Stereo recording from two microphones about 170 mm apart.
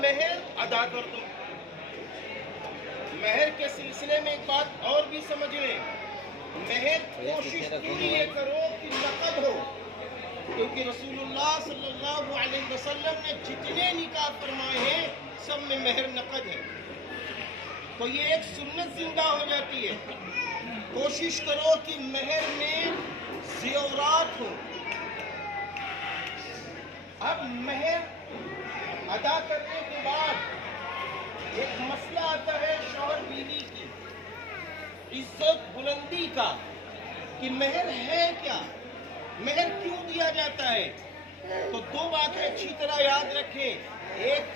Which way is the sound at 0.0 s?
30° right (ahead or behind).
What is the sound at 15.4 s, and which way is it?
A man's voice, 20° right (ahead or behind).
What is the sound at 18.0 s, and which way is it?
A man's voice, 25° right (ahead or behind).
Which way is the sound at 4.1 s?
65° right (ahead or behind).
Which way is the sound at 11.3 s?
25° right (ahead or behind).